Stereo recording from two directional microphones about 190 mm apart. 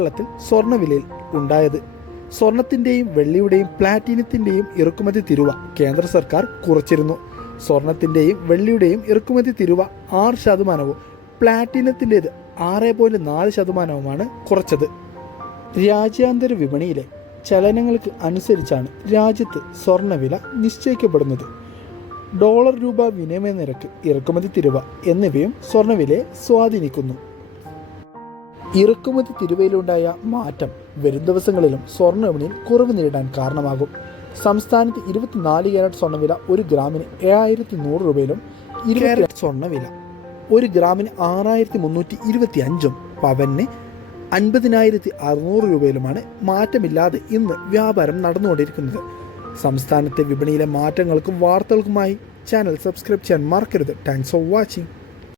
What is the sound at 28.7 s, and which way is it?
Speech, 30° left (ahead or behind).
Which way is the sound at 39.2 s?
40° left (ahead or behind).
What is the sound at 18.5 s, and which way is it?
Speech, 35° left (ahead or behind).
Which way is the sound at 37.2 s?
30° left (ahead or behind).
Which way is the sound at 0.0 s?
45° left (ahead or behind).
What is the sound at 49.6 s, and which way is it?
Speech, 50° left (ahead or behind).